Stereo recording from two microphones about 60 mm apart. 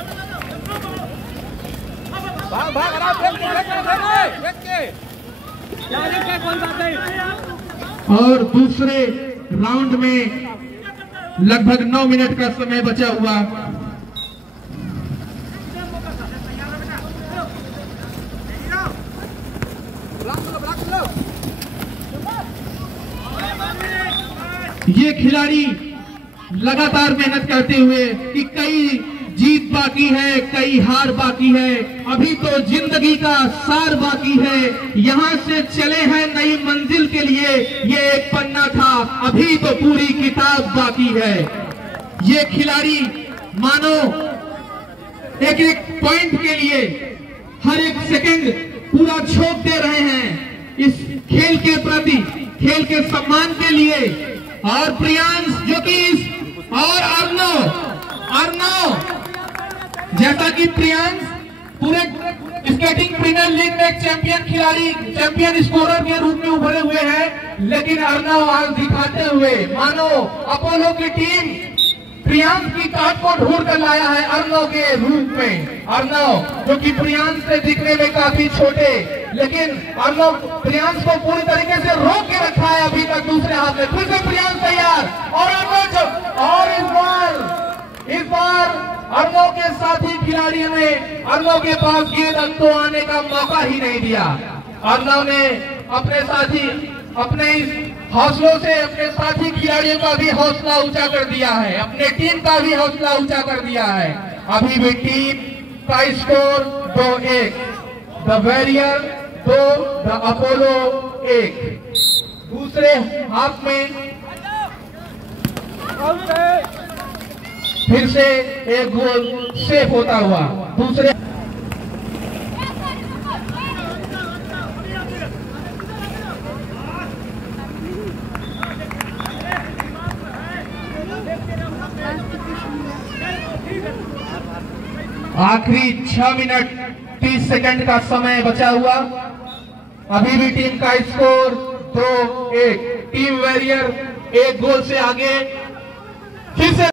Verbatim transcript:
भाग भाग आराम फेंक के फेंक के कोई बात नहीं। और दूसरे राउंड में लगभग नौ मिनट का समय बचा हुआ। ये खिलाड़ी लगातार मेहनत करते हुए कि कई जीत बाकी है, कई हार बाकी है, अभी तो जिंदगी का सार बाकी है, यहाँ से चले हैं नई मंजिल के लिए, ये एक पन्ना था, अभी तो पूरी किताब बाकी है। ये खिलाड़ी मानो एक एक पॉइंट के लिए हर एक सेकंड पूरा झोंक दे रहे हैं इस खेल के प्रति, खेल के सम्मान के लिए। और प्रियांश जो कि और अर्नव अर्नव जैसा कि प्रियांश पूरे स्केटिंग प्रीमियर लीग में एक चैंपियन खिलाड़ी, चैंपियन स्कोरर के रूप में उभरे हुए हैं, लेकिन अर्नव आज दिखाते हुए मानो अपोलो की टीम प्रियांश की काट को ढूंढ कर लाया है अर्नव के रूप में। अर्नव जो कि प्रियांश से दिखने में काफी छोटे, लेकिन अर्नव प्रियांश को पूरी तरीके से रोक के रखा है अभी तक दूसरे हाथ में। फिर से प्रियांश तैयार और अर्नव और इस बार इस बार अर्नव के साथी खिलाड़ियों ने अर्नव के पास गेंद तो आने का मौका ही नहीं दिया। अर्नव ने अपने साथी अपने इस हौसलों से अपने साथी खिलाड़ियों का भी हौसला ऊंचा कर दिया है, अपने टीम का भी हौसला ऊंचा कर दिया है। अभी भी टीम का स्कोर दो एक, द वॉरियर दो, द अपोलो एक। दूसरे हाफ में फिर से एक गोल सेफ होता हुआ दूसरे आखिरी छह मिनट तीस सेकंड का समय बचा हुआ। अभी भी टीम का स्कोर दो एक, टीम वॉरियर एक गोल से आगे। फिर से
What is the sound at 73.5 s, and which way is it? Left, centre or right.
A man's voice, left.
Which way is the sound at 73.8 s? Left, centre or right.
Left.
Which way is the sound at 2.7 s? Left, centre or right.
Left.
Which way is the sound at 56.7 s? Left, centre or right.
Centre.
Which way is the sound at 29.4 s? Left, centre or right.
Left.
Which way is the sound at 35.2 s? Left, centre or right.
Left.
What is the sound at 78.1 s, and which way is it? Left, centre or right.
A man's voice, left.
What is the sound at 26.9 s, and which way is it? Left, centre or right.
A man's voice, centre.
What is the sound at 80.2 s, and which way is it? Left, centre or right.
A man's voice, left.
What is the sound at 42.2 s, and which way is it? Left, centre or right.
A man's voice, centre.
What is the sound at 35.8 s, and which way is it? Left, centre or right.
A man's voice, left.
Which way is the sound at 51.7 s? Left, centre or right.
Left.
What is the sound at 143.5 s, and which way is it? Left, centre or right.
A man's voice, centre.